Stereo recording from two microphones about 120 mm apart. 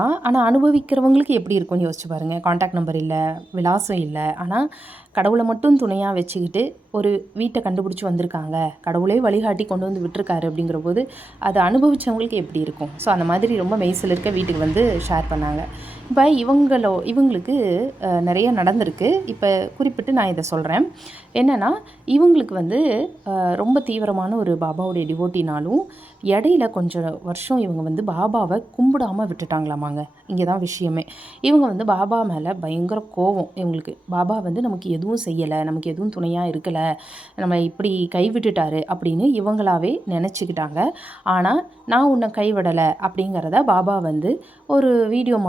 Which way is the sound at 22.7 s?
10° right (ahead or behind).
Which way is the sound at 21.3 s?
10° right (ahead or behind).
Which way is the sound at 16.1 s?
5° right (ahead or behind).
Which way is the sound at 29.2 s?
25° right (ahead or behind).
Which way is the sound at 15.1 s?
30° right (ahead or behind).